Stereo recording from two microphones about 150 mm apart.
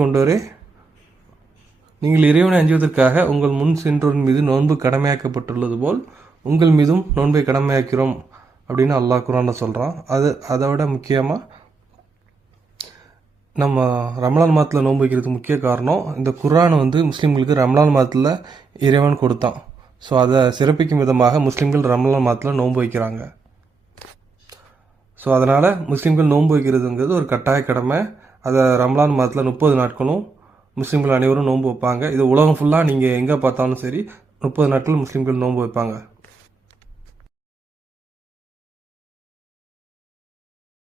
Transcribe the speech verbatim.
கொண்டவரே, நீங்கள் இறைவனை அஞ்சுவதற்காக உங்கள் முன் சென்றோரின் மீது நோன்பு கடமையாக்கப்பட்டுள்ளது போல் உங்கள் மீதும் நோன்பை கடமையாக்கிறோம் அப்படின்னு அல்லாஹ் குர்ஆன்ல சொல்கிறான். அது அதை விட முக்கியமாக நம்ம ரமலான் மாதத்தில் நோன்பு வைக்கிறதுக்கு முக்கிய காரணம், இந்த குர்ஆன் வந்து முஸ்லீம்களுக்கு ரமலான் மாதத்தில் இறைவன் கொடுத்தான். ஸோ அதை சிறப்பிக்கும் விதமாக முஸ்லீம்கள் ரமலான் மாதத்தில் நோன்பு வைக்கிறாங்க. ஸோ அதனால் முஸ்லீம்கள் நோன்பு வைக்கிறதுங்கிறது ஒரு கட்டாய கடமை. அதை ரமலான் மாதத்தில் முப்பது நாட்களும் முஸ்லீம்கள் அனைவரும் நோன்பு வைப்பாங்க. இது உலகம் ஃபுல்லாக நீங்கள் எங்கே பார்த்தாலும் சரி முப்பது நாட்கள் முஸ்லீம்கள் நோன்பு வைப்பாங்க.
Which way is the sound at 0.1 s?
20° right (ahead or behind).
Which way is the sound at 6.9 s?
10° right (ahead or behind).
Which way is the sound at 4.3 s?
25° right (ahead or behind).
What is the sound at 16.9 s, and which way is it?
Speech, 30° right (ahead or behind).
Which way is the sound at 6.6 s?
25° right (ahead or behind).